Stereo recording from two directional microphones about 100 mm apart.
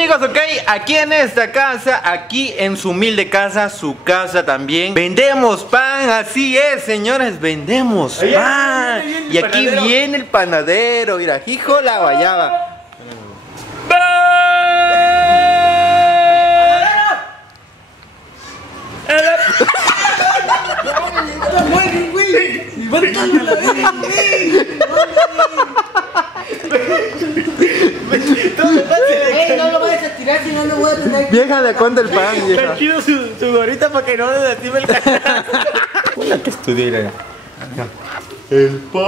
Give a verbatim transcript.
Amigos, ok, aquí en esta casa, aquí en su humilde casa, su casa también, vendemos pan, así es, señores, vendemos pan. Viene, viene, viene y aquí panadero. Viene el panadero, mira, hijo la guayaba. Ey, no lo vayas a tirar, si no, no voy a tener que... Vieja, ¿de cuánto el pan, vieja? Me tiro su, su gorrita para que no le lastime el canal. Una que estudié, mira. El pan.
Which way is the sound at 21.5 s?
85° left.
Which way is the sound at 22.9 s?
70° left (ahead or behind).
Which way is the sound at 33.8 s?
30° right (ahead or behind).